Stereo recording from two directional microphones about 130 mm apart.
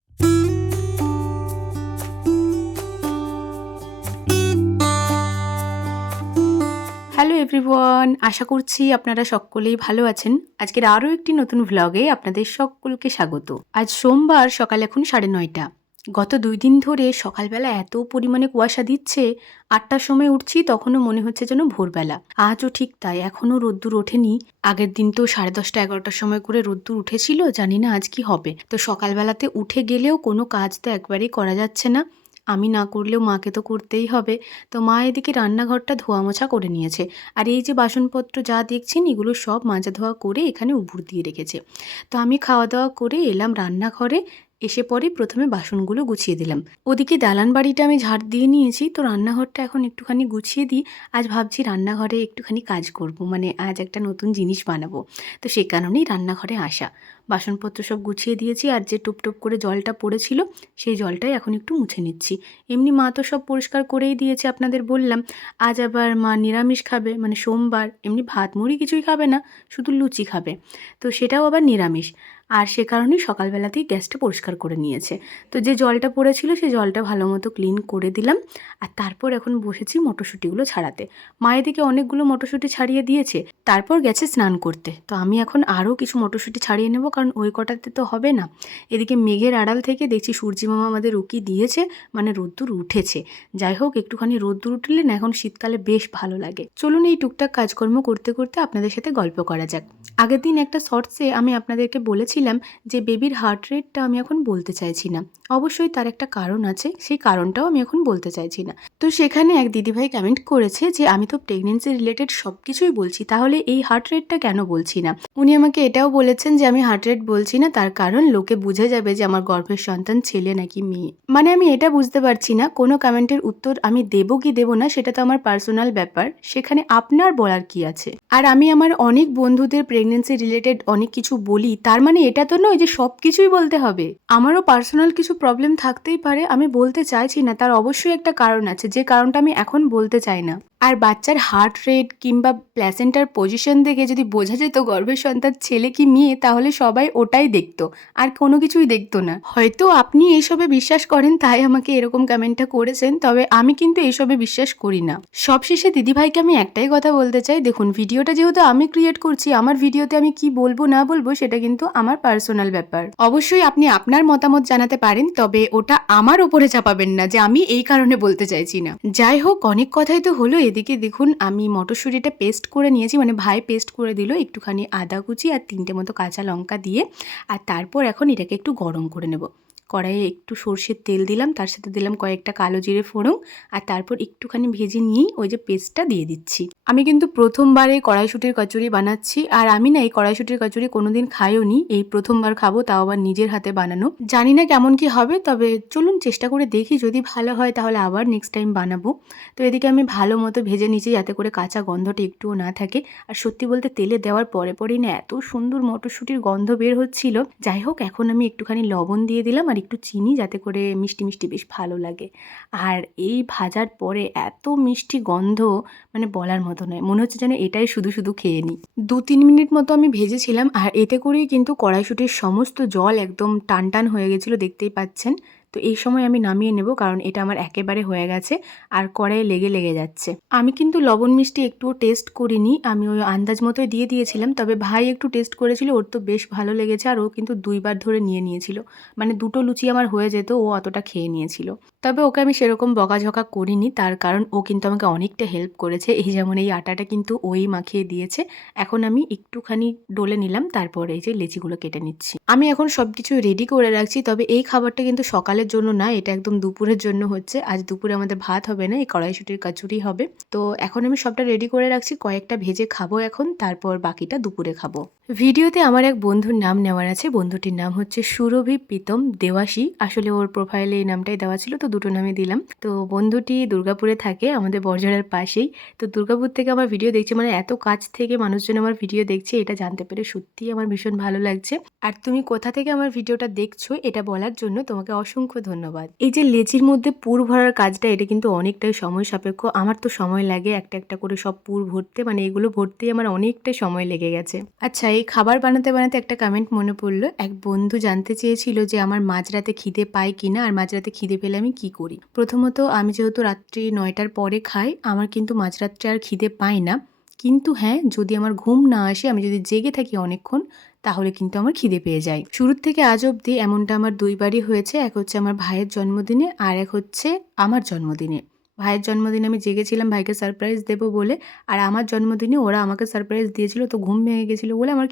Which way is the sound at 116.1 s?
25° left (ahead or behind).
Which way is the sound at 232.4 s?
20° left (ahead or behind).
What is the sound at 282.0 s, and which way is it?
Speech, 25° left (ahead or behind).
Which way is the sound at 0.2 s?
Centre (ahead or behind).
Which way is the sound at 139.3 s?
20° left (ahead or behind).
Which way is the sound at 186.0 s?
15° left (ahead or behind).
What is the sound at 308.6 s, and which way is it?
Speech, 15° left (ahead or behind).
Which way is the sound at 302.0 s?
25° left (ahead or behind).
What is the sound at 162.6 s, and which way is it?
Speech, 25° left (ahead or behind).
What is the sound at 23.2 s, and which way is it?
Speech, 20° left (ahead or behind).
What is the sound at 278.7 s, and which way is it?
Speech, 15° left (ahead or behind).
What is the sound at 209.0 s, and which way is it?
Speech, 15° left (ahead or behind).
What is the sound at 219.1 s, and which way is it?
Speech, 30° left (ahead or behind).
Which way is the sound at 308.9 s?
25° left (ahead or behind).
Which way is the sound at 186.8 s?
25° left (ahead or behind).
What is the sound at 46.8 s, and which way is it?
Speech, 20° left (ahead or behind).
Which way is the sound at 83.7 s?
25° left (ahead or behind).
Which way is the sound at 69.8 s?
15° left (ahead or behind).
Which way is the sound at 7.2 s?
25° left (ahead or behind).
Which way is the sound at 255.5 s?
25° left (ahead or behind).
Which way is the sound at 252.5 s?
25° left (ahead or behind).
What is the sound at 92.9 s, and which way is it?
Speech, 20° left (ahead or behind).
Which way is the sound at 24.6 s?
30° left (ahead or behind).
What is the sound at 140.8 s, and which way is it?
Speech, 30° left (ahead or behind).